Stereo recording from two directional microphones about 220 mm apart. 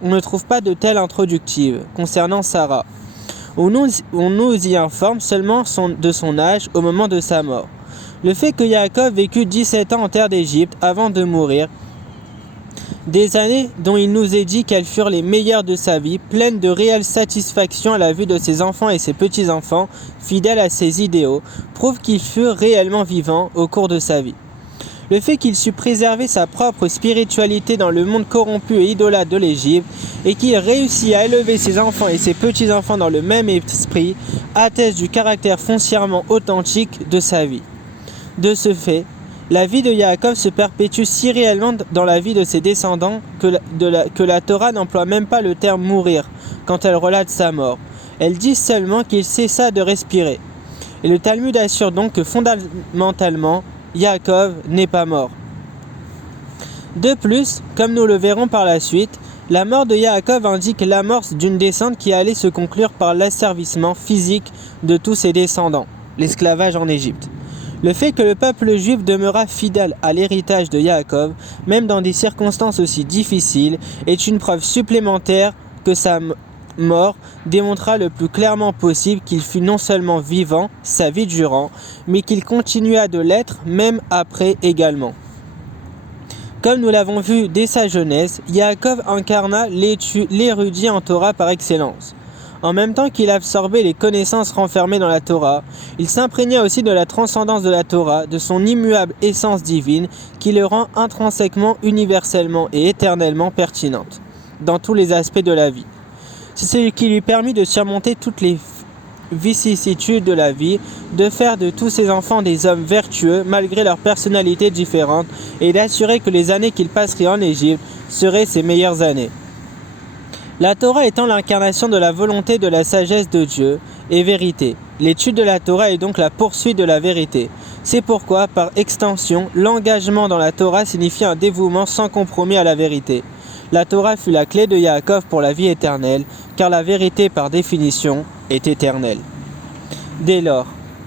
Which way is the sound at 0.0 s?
25° right (ahead or behind).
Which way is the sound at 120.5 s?
30° right (ahead or behind).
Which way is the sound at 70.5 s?
30° right (ahead or behind).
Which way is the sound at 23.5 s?
25° right (ahead or behind).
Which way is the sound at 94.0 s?
30° right (ahead or behind).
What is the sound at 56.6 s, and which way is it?
Speech, 30° right (ahead or behind).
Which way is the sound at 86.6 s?
30° right (ahead or behind).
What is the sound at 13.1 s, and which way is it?
Speech, 30° right (ahead or behind).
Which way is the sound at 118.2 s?
25° right (ahead or behind).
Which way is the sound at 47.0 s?
30° right (ahead or behind).